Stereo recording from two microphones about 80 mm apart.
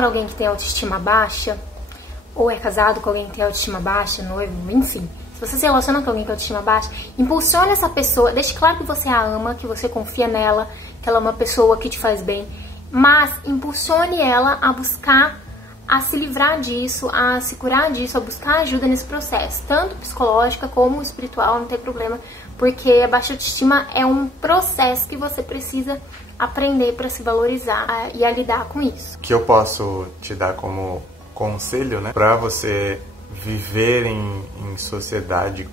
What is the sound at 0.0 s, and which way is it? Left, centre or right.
A woman's voice, left.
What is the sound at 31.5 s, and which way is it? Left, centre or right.
Speech, right.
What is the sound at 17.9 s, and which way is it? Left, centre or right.
A woman's voice, left.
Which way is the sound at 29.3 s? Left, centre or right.
Right.